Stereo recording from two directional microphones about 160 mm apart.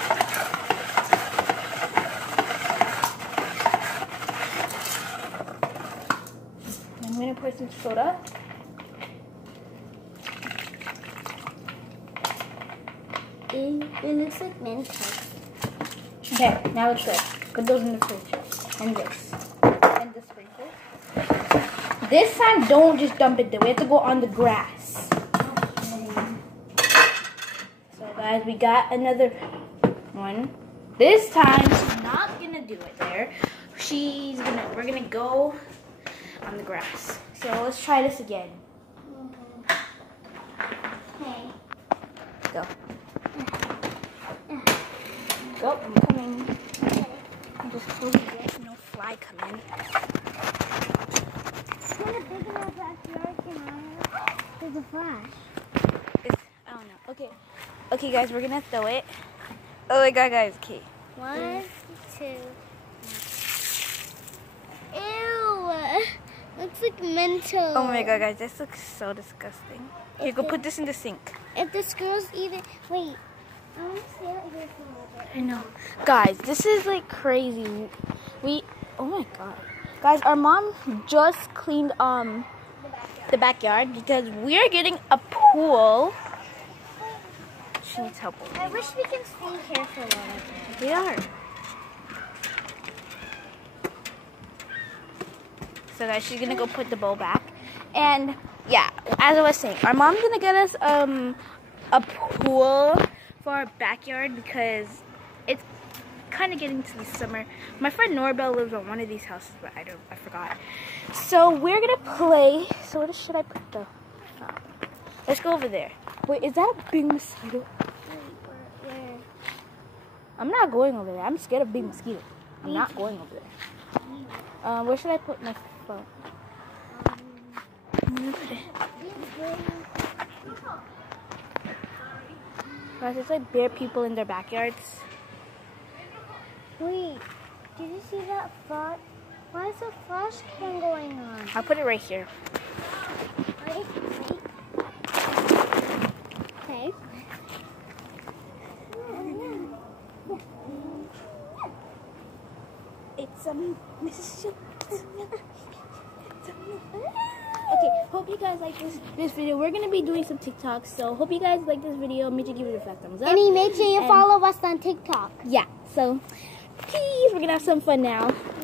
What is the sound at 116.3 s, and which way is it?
Speech, 40° right (ahead or behind).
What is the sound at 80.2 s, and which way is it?
A woman's voice, 25° right (ahead or behind).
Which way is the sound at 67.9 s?
5° left (ahead or behind).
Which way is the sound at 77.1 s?
20° right (ahead or behind).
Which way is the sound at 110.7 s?
15° right (ahead or behind).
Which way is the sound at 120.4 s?
35° right (ahead or behind).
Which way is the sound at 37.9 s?
20° right (ahead or behind).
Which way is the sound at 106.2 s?
5° right (ahead or behind).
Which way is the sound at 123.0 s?
20° right (ahead or behind).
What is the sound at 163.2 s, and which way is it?
A child's voice, 15° right (ahead or behind).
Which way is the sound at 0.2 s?
Centre (ahead or behind).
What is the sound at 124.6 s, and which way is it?
Speech, 30° right (ahead or behind).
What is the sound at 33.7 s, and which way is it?
Speech, centre (ahead or behind).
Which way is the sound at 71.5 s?
45° right (ahead or behind).